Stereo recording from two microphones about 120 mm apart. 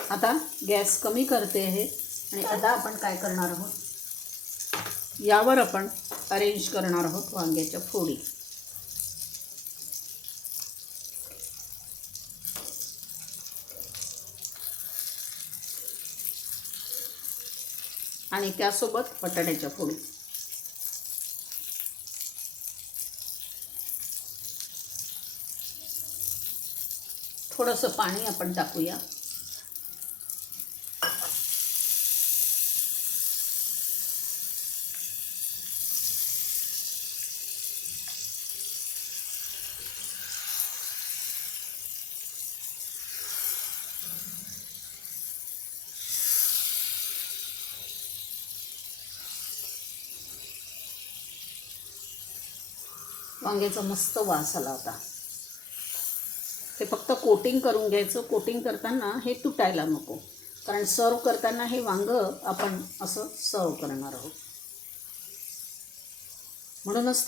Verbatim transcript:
आता गॅस कमी करते आहे आणि आता आपण काय करणार आहोत, यावर आपण अरेंज करणार आहोत वांग्याच्या फोडी. आणि त्यासोबत बटाट्याच्या फोडी. थोडंसं पाणी आपण टाकूया. वांग्याचा मस्त वास आला होता. ते फक्त कोटिंग करून घ्यायचं. कोटिंग करताना हे तुटायला नको, कारण सर्व करताना हे वांगं आपण असं सर्व करणार आहोत. म्हणूनच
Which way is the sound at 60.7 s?
30° left (ahead or behind).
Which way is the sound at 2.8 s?
5° left (ahead or behind).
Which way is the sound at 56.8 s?
20° left (ahead or behind).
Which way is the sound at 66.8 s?
30° left (ahead or behind).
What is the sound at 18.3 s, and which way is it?
Speech, 10° left (ahead or behind).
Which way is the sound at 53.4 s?
30° left (ahead or behind).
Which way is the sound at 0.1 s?
10° left (ahead or behind).